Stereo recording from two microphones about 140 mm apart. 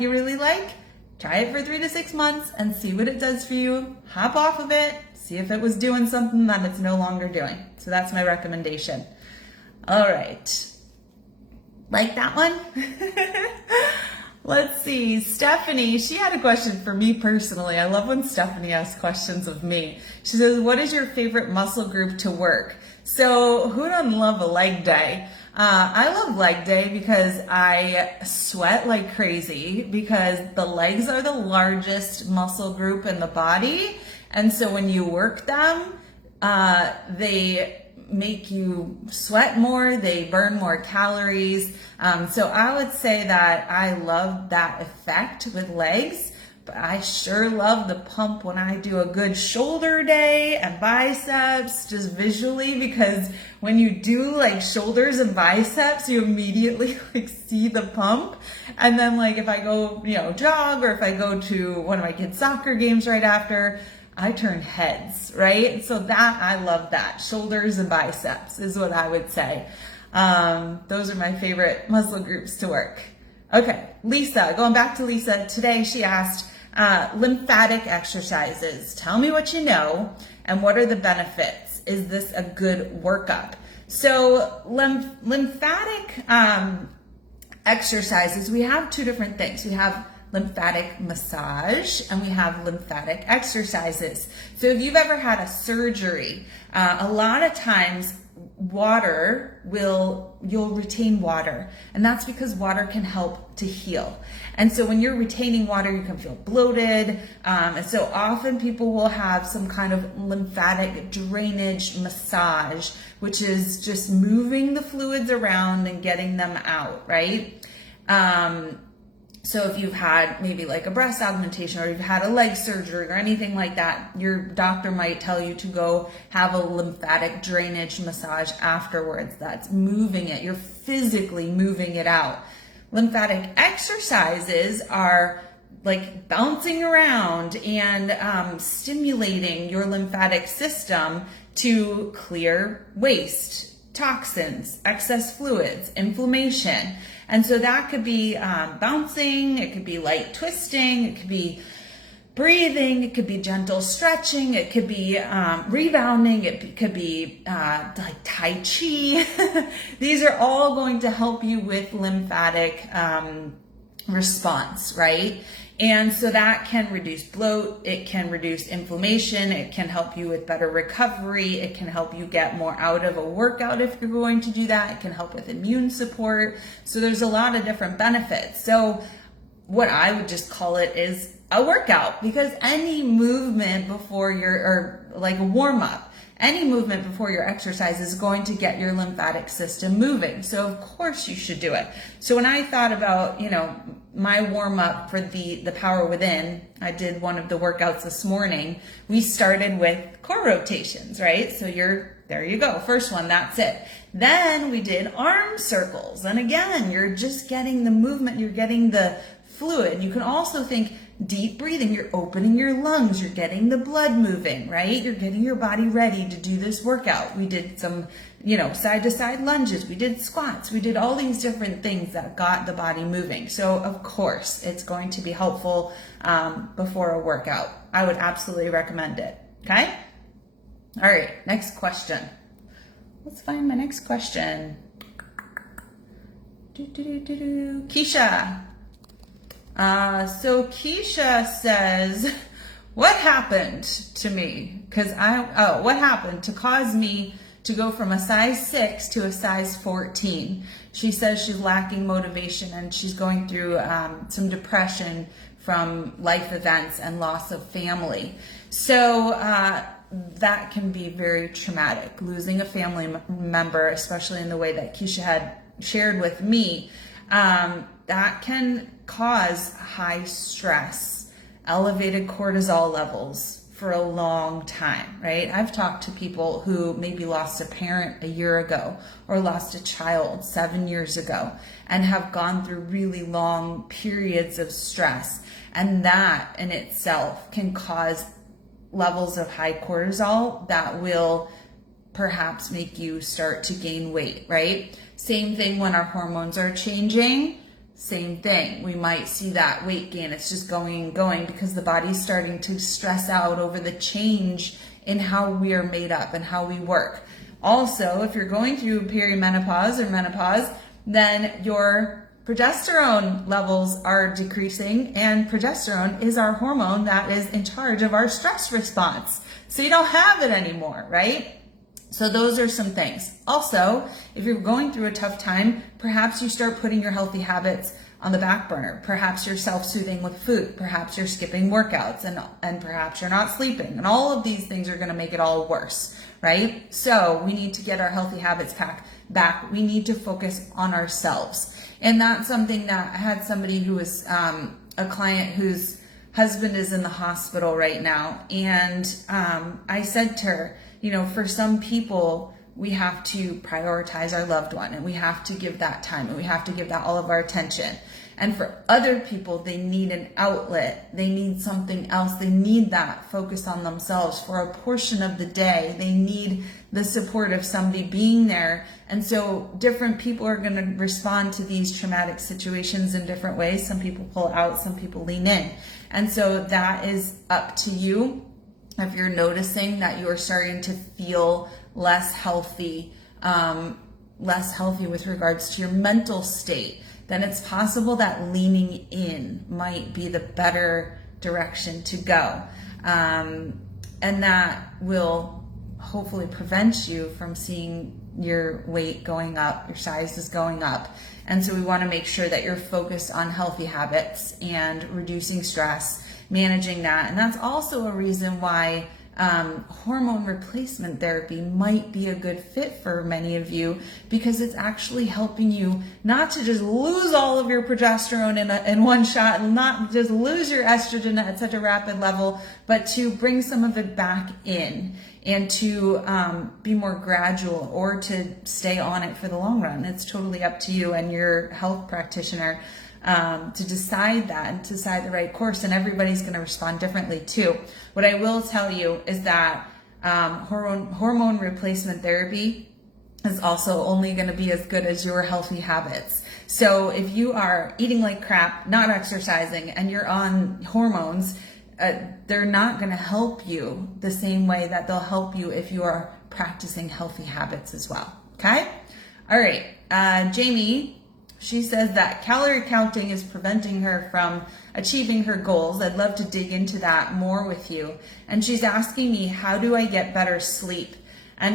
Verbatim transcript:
you really like, try it for three to six months and see what it does for you. Hop off of it, see if it was doing something that it's no longer doing. So that's my recommendation. All right. Like that one? Let's see, Stephanie, she had a question for me personally. I love when Stephanie asks questions of me. She says, what is your favorite muscle group to work? So who doesn't love a leg day? Uh, I love leg day because I sweat like crazy because the legs are the largest muscle group in the body. And so when you work them, uh, they make you sweat more, they burn more calories. Um, so I would say that I love that effect with legs, but I sure love the pump when I do a good shoulder day and biceps, just visually, because when you do like shoulders and biceps, you immediately like see the pump. And then like if I go, you know, jog, or if I go to one of my kids' soccer games right after, I turn heads, right? So that, I love that. Shoulders and biceps is what I would say. Um, those are my favorite muscle groups to work. Okay, Lisa, going back to Lisa, today she asked, uh, lymphatic exercises. Tell me what you know and what are the benefits? Is this a good workup? So lymph lymphatic um, exercises, we have two different things. We have lymphatic massage and we have lymphatic exercises. So if you've ever had a surgery, uh, a lot of times water will, you'll retain water, and that's because water can help to heal. And so when you're retaining water, you can feel bloated. Um, and so often people will have some kind of lymphatic drainage massage, which is just moving the fluids around and getting them out, right? Um, So if you've had maybe like a breast augmentation or you've had a leg surgery or anything like that, your doctor might tell you to go have a lymphatic drainage massage afterwards. That's moving it. You're physically moving it out. Lymphatic exercises are like bouncing around and um, stimulating your lymphatic system to clear waste, toxins, excess fluids, inflammation. And so that could be um, bouncing, it could be light twisting, it could be breathing, it could be gentle stretching, it could be um, rebounding, it could be uh, like Tai Chi. These are all going to help you with lymphatic um, response, right? And so that can reduce bloat, it can reduce inflammation, it can help you with better recovery, it can help you get more out of a workout if you're going to do that, it can help with immune support. So there's a lot of different benefits. So what I would just call it is a workout, because any movement before your, or like a warm up, any movement before your exercise is going to get your lymphatic system moving. So of course you should do it. So when I thought about, you know, my warm up for the, the Power Within, I did one of the workouts this morning. We started with core rotations, right? So you're, there you go. First one, that's it. Then we did arm circles. And again, you're just getting the movement, you're getting the fluid. You can also think deep breathing, you're opening your lungs, you're getting the blood moving, right? You're getting your body ready to do this workout. We did some, you know, side to side lunges, we did squats, we did all these different things that got the body moving. So of course it's going to be helpful um, before a workout. I would absolutely recommend it, okay? All right, next question. Let's find my next question. Do, do, do, do, do. Keisha. Uh, so Keisha says, what happened to me? Because I, oh, what happened to cause me to go from a size six to a size fourteen? She says she's lacking motivation and she's going through um, some depression from life events and loss of family. So uh, that can be very traumatic, losing a family member, especially in the way that Keisha had shared with me. Um, that can cause high stress, elevated cortisol levels for a long time, right? I've talked to people who maybe lost a parent a year ago or lost a child seven years ago and have gone through really long periods of stress. And that in itself can cause levels of high cortisol that will perhaps make you start to gain weight, right? Same thing when our hormones are changing. Same thing. We might see that weight gain. It's just going and going because the body's starting to stress out over the change in how we are made up and how we work. Also, if you're going through perimenopause or menopause, then your progesterone levels are decreasing, and progesterone is our hormone that is in charge of our stress response. So you don't have it anymore, right? So those are some things. Also, if you're going through a tough time, perhaps you start putting your healthy habits on the back burner. Perhaps you're self-soothing with food. Perhaps you're skipping workouts, and, and perhaps you're not sleeping. And all of these things are going to make it all worse, right? So we need to get our healthy habits back. back. We need to focus on ourselves. And that's something that I had somebody who was um, a client whose husband is in the hospital right now. And um, I said to her, you know, for some people, we have to prioritize our loved one and we have to give that time and we have to give that all of our attention. And for other people, they need an outlet. They need something else. They need that focus on themselves for a portion of the day. They need the support of somebody being there. And so different people are going to respond to these traumatic situations in different ways. Some people pull out, some people lean in. And so that is up to you. If you're noticing that you are starting to feel less healthy, um, less healthy with regards to your mental state, then it's possible that leaning in might be the better direction to go. Um, and that will hopefully prevent you from seeing your weight going up, your size is going up. And so we want to make sure that you're focused on healthy habits and reducing stress, managing that. And that's also a reason why um, hormone replacement therapy might be a good fit for many of you, because it's actually helping you not to just lose all of your progesterone in, a, in one shot and not just lose your estrogen at such a rapid level, but to bring some of it back in and to um, be more gradual or to stay on it for the long run. It's totally up to you and your health practitioner Um, to decide that and to decide the right course, and everybody's going to respond differently too. What I will tell you is that um, hormone, hormone replacement therapy is also only going to be as good as your healthy habits. So if you are eating like crap, not exercising, and you're on hormones, uh, they're not going to help you the same way that they'll help you if you are practicing healthy habits as well. Okay? All right. Uh, Jamie, she says that calorie counting is preventing her from achieving her goals. I'd love to dig into that more with you. And she's asking me, how do I get better sleep?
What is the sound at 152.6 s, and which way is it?
A woman's voice, 25° left (ahead or behind).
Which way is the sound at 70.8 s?
25° left (ahead or behind).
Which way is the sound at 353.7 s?
25° left (ahead or behind).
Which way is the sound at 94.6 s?
30° left (ahead or behind).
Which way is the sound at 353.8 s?
25° left (ahead or behind).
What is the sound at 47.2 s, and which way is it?
A man's voice, 25° left (ahead or behind).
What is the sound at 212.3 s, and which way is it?
Speech, 25° left (ahead or behind).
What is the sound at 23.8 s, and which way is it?
A woman's voice, 25° left (ahead or behind).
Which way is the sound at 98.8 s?
25° left (ahead or behind).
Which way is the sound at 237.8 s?
30° left (ahead or behind).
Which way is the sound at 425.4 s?
30° left (ahead or behind).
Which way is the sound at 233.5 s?
35° left (ahead or behind).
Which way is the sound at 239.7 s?
25° left (ahead or behind).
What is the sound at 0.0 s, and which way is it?
A woman's voice, 25° left (ahead or behind).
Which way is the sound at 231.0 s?
25° left (ahead or behind).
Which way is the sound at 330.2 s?
30° left (ahead or behind).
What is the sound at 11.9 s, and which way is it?
A woman's voice, 25° left (ahead or behind).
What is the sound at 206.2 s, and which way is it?
A woman's voice, 30° left (ahead or behind).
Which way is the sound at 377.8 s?
25° left (ahead or behind).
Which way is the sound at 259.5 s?
30° left (ahead or behind).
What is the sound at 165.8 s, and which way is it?
Speech, 30° left (ahead or behind).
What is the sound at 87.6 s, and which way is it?
A woman's voice, 30° left (ahead or behind).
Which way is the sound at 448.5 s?
25° left (ahead or behind).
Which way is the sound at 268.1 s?
25° left (ahead or behind).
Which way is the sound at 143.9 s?
20° left (ahead or behind).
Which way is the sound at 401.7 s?
25° left (ahead or behind).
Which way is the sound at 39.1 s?
30° left (ahead or behind).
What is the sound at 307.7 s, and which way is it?
A woman's voice, 30° left (ahead or behind).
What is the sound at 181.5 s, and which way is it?
Speech, 30° left (ahead or behind).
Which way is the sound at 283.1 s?
25° left (ahead or behind).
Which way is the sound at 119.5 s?
30° left (ahead or behind).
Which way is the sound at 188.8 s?
30° left (ahead or behind).